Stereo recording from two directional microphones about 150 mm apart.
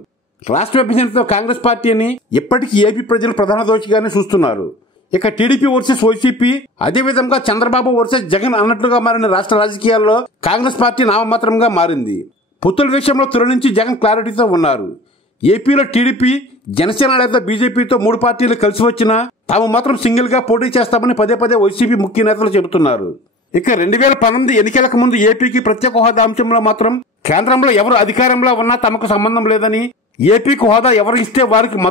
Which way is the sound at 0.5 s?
45° left (ahead or behind).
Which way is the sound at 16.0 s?
40° left (ahead or behind).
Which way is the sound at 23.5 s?
55° left (ahead or behind).